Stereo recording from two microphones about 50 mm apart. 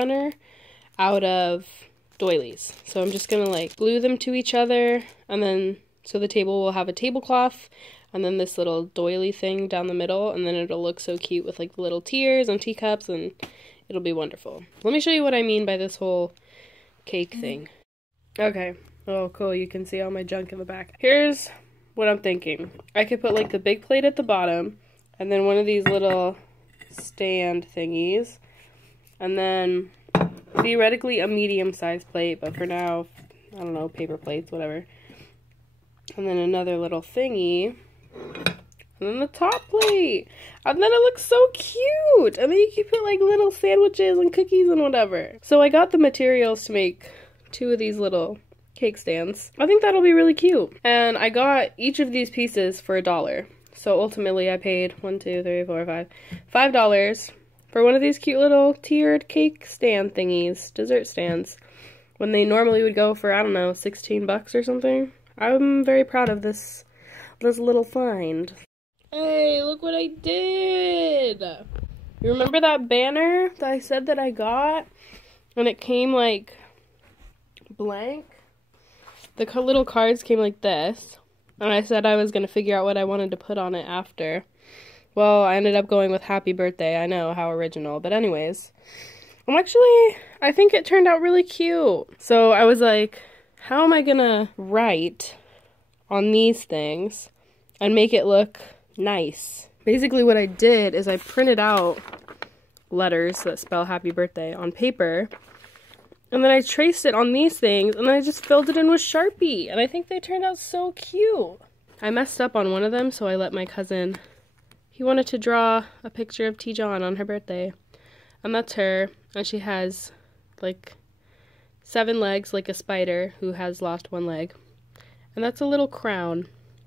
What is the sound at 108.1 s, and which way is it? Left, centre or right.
Speech, left.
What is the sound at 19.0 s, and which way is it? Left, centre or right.
Speech, left.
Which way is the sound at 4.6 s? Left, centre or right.
Centre.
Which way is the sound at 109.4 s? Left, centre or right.
Left.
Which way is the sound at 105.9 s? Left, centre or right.
Left.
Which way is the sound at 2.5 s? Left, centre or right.
Left.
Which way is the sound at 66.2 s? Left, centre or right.
Left.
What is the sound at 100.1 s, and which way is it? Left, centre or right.
Speech, left.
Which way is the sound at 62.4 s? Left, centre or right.
Left.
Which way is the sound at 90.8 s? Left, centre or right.
Centre.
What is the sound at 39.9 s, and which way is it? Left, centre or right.
Speech, left.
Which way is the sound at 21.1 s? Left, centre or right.
Left.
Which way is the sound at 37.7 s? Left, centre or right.
Left.